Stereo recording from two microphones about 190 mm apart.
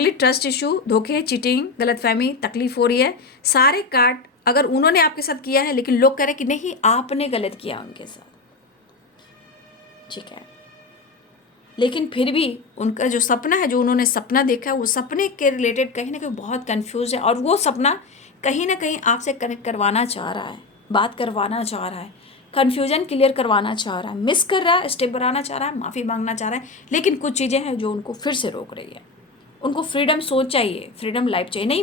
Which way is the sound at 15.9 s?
40° left (ahead or behind).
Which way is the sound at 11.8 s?
25° left (ahead or behind).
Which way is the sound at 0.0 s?
55° left (ahead or behind).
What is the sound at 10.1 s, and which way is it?
Speech, 25° left (ahead or behind).